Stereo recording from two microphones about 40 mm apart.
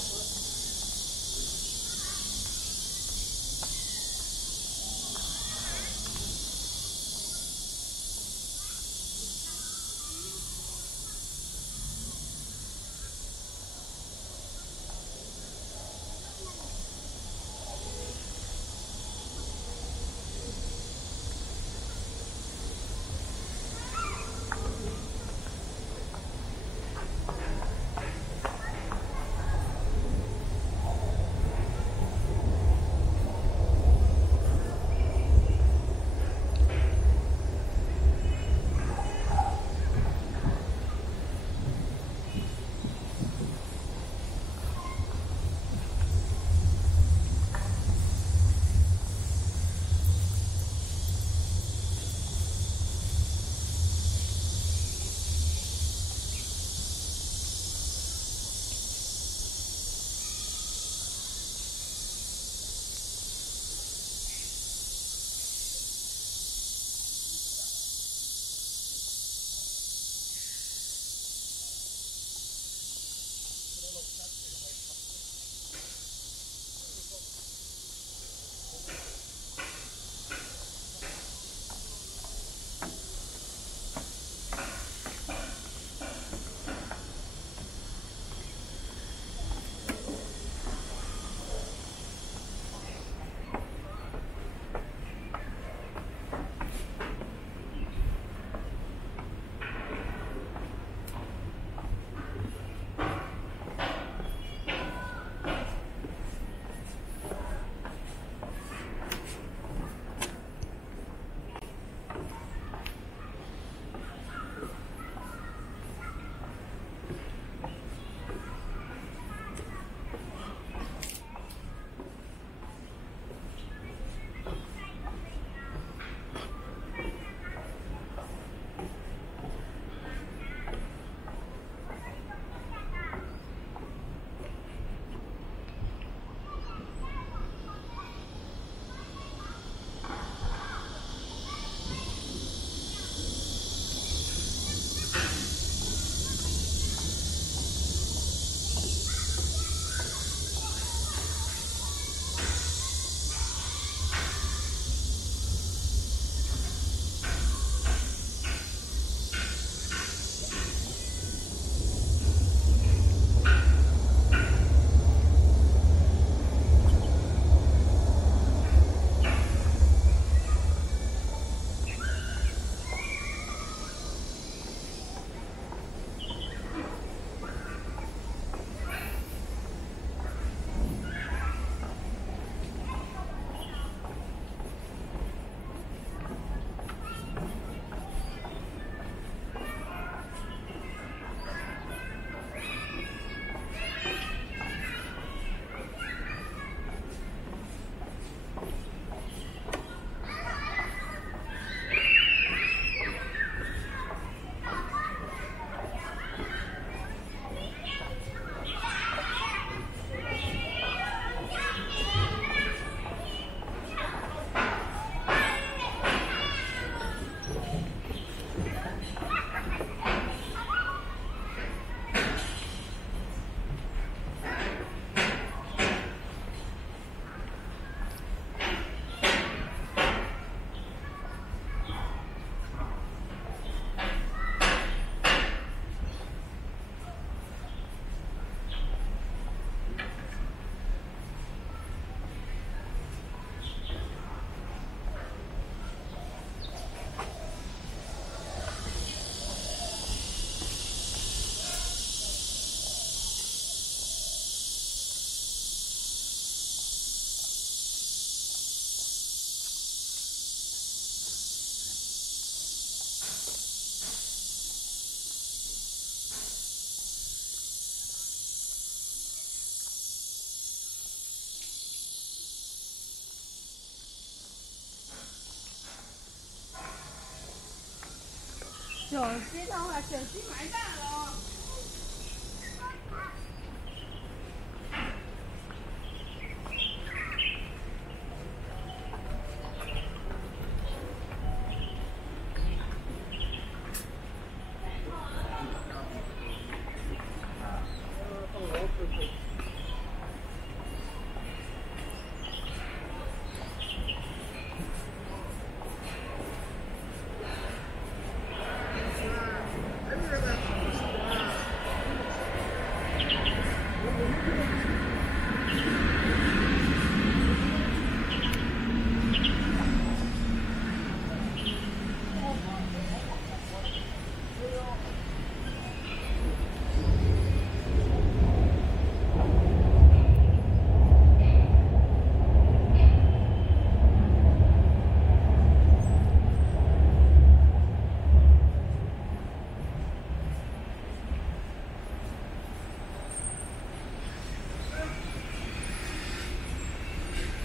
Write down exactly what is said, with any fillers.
小心的话，小心埋蛋了哦。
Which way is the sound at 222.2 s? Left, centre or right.
Centre.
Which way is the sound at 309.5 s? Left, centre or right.
Centre.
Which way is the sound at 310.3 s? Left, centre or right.
Left.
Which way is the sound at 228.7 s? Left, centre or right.
Centre.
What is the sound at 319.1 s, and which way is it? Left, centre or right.
Vehicle, centre.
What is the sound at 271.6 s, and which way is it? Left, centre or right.
Cricket, centre.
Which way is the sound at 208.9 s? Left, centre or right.
Centre.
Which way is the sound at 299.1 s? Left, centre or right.
Centre.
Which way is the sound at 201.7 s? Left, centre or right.
Centre.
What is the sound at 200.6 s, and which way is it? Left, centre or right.
Children playing, centre.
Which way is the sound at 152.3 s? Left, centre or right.
Centre.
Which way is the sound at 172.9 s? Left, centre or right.
Centre.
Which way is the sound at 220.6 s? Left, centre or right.
Centre.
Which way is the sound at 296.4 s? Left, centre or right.
Centre.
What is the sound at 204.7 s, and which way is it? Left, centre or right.
Children playing, centre.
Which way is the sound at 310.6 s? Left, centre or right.
Centre.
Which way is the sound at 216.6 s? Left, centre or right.
Centre.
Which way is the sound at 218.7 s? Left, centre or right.
Centre.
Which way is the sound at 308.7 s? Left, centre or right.
Left.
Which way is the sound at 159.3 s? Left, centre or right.
Centre.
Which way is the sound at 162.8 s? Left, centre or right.
Centre.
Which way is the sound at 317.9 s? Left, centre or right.
Centre.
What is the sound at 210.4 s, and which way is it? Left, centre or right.
Children playing, centre.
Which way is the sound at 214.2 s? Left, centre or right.
Centre.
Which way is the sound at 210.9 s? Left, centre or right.
Centre.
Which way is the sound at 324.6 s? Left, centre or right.
Centre.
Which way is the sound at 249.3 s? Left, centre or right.
Centre.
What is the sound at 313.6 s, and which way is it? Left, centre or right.
Vehicle, centre.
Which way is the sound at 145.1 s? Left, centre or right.
Centre.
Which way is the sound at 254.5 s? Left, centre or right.
Centre.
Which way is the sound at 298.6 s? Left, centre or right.
Centre.